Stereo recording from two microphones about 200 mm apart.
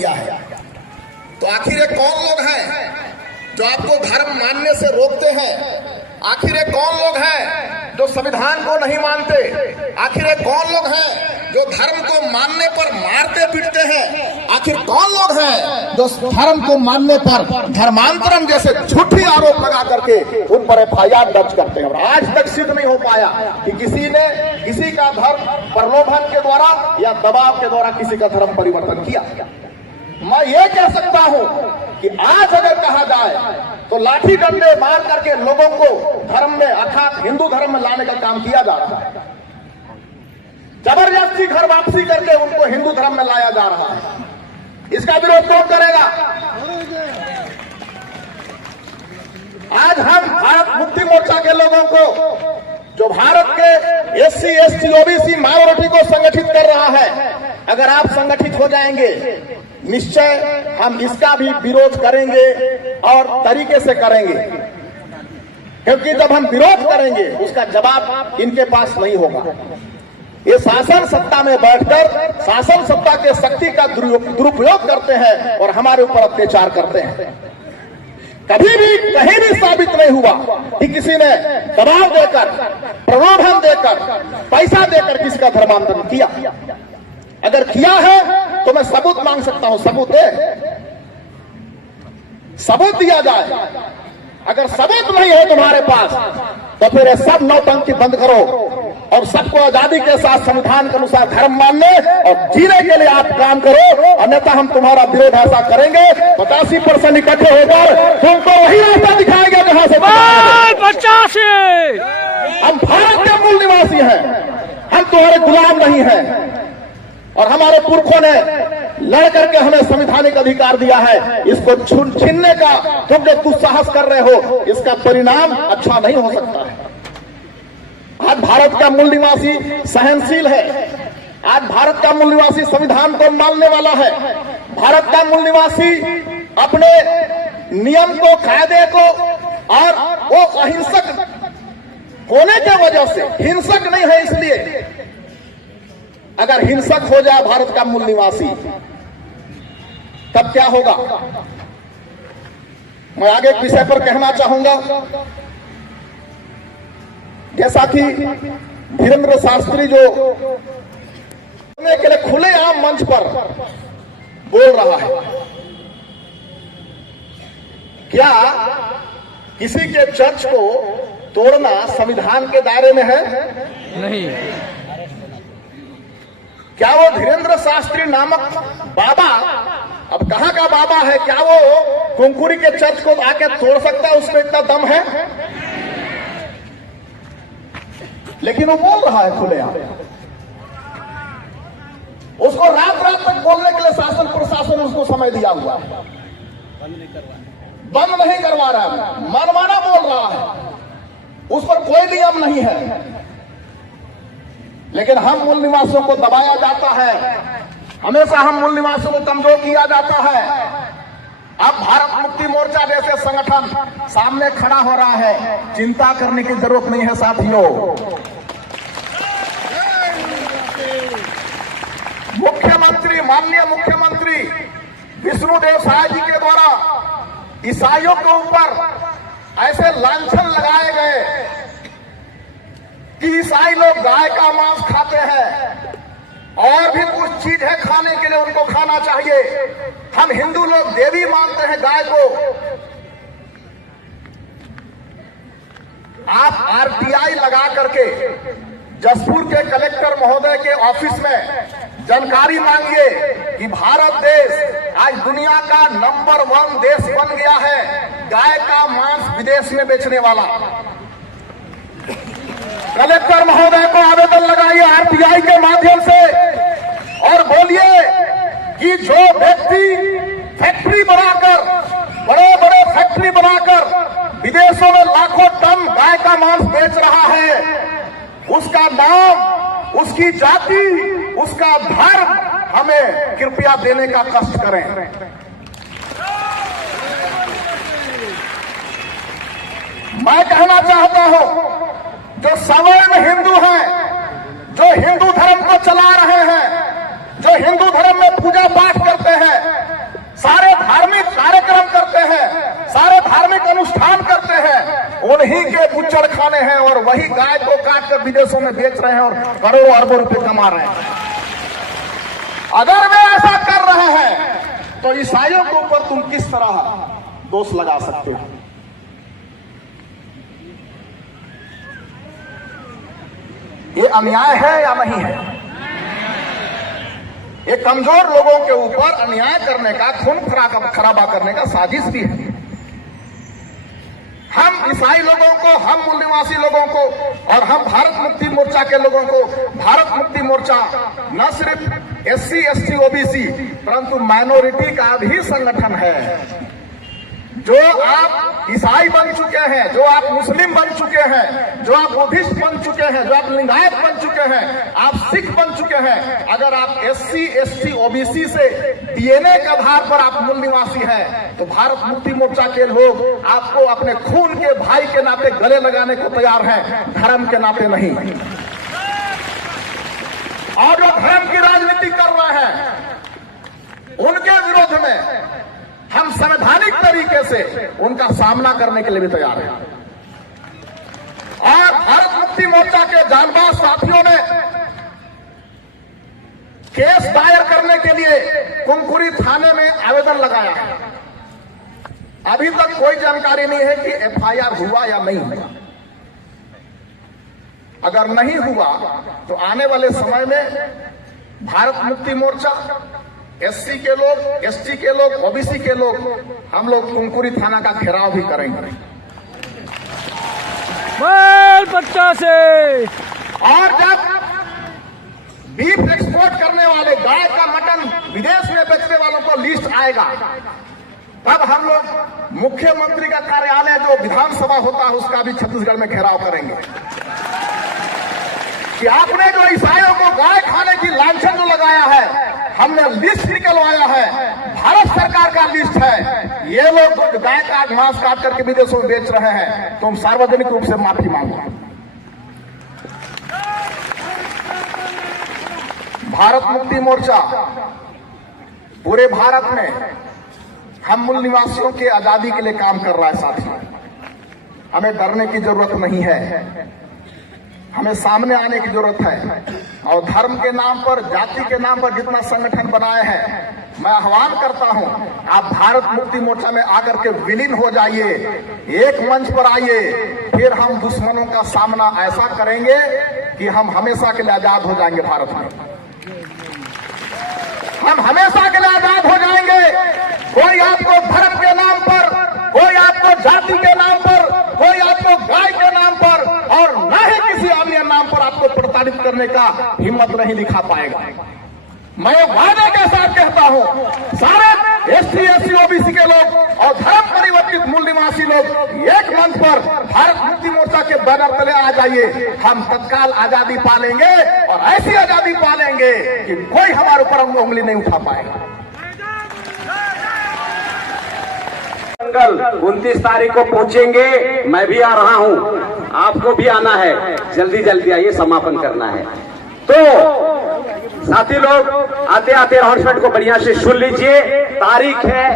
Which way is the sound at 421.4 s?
55° left (ahead or behind).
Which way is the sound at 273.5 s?
45° left (ahead or behind).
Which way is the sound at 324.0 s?
25° right (ahead or behind).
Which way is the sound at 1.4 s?
60° right (ahead or behind).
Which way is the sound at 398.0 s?
55° left (ahead or behind).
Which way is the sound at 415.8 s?
50° left (ahead or behind).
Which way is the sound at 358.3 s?
55° left (ahead or behind).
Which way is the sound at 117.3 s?
40° left (ahead or behind).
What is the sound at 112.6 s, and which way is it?
A man's voice, 45° left (ahead or behind).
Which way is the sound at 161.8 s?
40° left (ahead or behind).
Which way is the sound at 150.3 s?
40° left (ahead or behind).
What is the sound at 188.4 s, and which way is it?
A man's voice, 40° left (ahead or behind).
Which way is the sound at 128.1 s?
45° left (ahead or behind).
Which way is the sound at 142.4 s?
40° left (ahead or behind).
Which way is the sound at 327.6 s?
40° left (ahead or behind).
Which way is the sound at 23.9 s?
40° left (ahead or behind).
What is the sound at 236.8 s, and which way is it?
A man's voice, 55° left (ahead or behind).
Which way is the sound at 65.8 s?
45° left (ahead or behind).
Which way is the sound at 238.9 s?
50° left (ahead or behind).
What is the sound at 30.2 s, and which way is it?
A man's voice, 45° left (ahead or behind).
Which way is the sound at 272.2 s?
40° left (ahead or behind).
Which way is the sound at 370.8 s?
55° left (ahead or behind).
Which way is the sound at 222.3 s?
40° left (ahead or behind).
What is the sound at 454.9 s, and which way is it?
A man's voice, 55° left (ahead or behind).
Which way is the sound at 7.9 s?
10° left (ahead or behind).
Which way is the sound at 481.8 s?
50° left (ahead or behind).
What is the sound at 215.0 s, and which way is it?
A man's voice, 45° left (ahead or behind).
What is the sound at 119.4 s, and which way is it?
Speech, 40° left (ahead or behind).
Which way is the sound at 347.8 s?
60° left (ahead or behind).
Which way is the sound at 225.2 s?
50° left (ahead or behind).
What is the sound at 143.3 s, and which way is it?
A man's voice, 45° left (ahead or behind).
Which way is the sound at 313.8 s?
20° right (ahead or behind).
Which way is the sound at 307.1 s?
65° left (ahead or behind).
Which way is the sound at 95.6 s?
40° left (ahead or behind).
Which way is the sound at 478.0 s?
55° left (ahead or behind).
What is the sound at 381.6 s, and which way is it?
Vehicle, 55° left (ahead or behind).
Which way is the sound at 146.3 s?
45° left (ahead or behind).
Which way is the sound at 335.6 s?
55° left (ahead or behind).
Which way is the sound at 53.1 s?
40° left (ahead or behind).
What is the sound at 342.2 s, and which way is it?
A man's voice, 60° left (ahead or behind).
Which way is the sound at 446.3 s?
50° left (ahead or behind).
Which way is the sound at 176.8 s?
45° left (ahead or behind).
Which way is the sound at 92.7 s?
40° left (ahead or behind).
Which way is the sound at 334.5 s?
55° left (ahead or behind).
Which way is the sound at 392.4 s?
55° left (ahead or behind).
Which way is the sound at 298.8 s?
40° left (ahead or behind).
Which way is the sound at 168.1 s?
45° left (ahead or behind).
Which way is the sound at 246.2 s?
55° left (ahead or behind).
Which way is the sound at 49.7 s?
40° left (ahead or behind).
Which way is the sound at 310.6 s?
45° left (ahead or behind).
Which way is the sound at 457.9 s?
55° left (ahead or behind).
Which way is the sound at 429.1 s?
55° left (ahead or behind).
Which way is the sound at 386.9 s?
50° left (ahead or behind).